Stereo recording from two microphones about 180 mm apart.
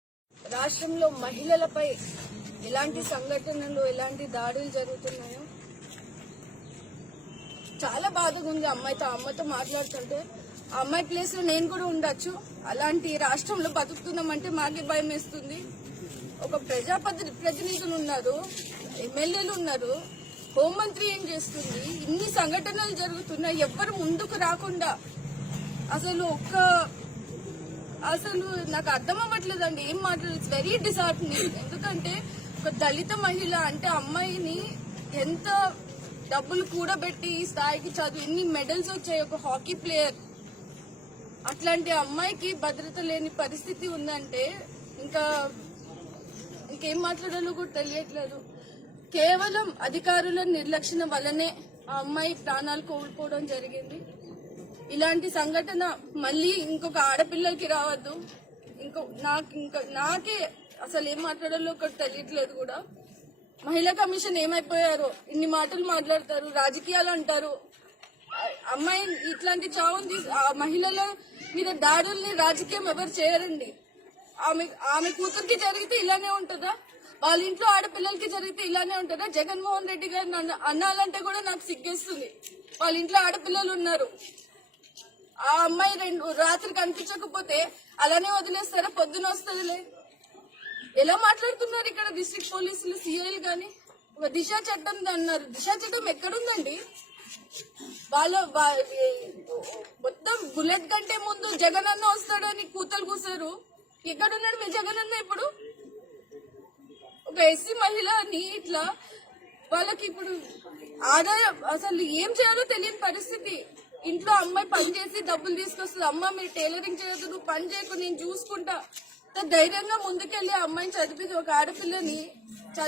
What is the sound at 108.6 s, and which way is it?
A woman's voice, 25° right (ahead or behind).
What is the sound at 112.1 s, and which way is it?
A woman's voice, 25° right (ahead or behind).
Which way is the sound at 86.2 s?
5° right (ahead or behind).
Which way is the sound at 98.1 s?
30° right (ahead or behind).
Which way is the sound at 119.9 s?
20° right (ahead or behind).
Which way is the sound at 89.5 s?
25° right (ahead or behind).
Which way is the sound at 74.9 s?
25° right (ahead or behind).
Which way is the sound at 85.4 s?
25° right (ahead or behind).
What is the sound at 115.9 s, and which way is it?
A woman's voice, 25° right (ahead or behind).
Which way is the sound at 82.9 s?
Centre (ahead or behind).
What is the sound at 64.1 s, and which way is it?
Speech, 30° right (ahead or behind).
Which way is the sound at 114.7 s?
25° right (ahead or behind).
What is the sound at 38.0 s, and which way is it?
Speech, 25° right (ahead or behind).